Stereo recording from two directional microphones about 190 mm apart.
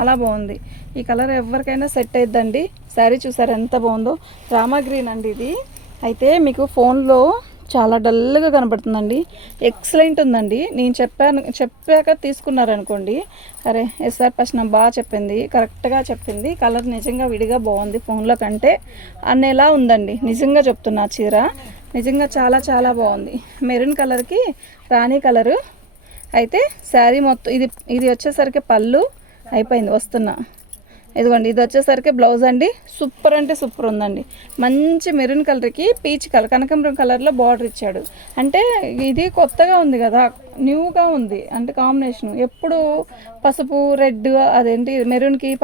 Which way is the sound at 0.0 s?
45° right (ahead or behind).